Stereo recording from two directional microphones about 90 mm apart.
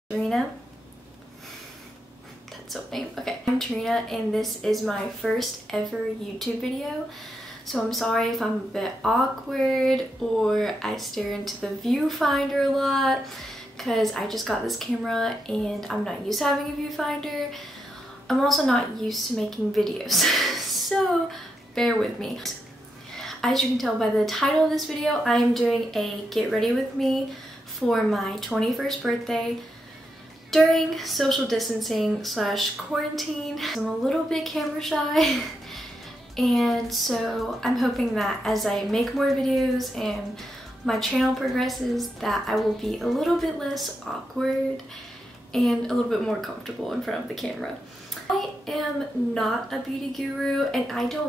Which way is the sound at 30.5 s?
Centre (ahead or behind).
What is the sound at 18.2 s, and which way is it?
A woman's voice, centre (ahead or behind).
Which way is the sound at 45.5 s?
5° left (ahead or behind).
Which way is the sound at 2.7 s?
Centre (ahead or behind).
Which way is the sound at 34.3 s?
Centre (ahead or behind).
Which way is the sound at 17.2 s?
Centre (ahead or behind).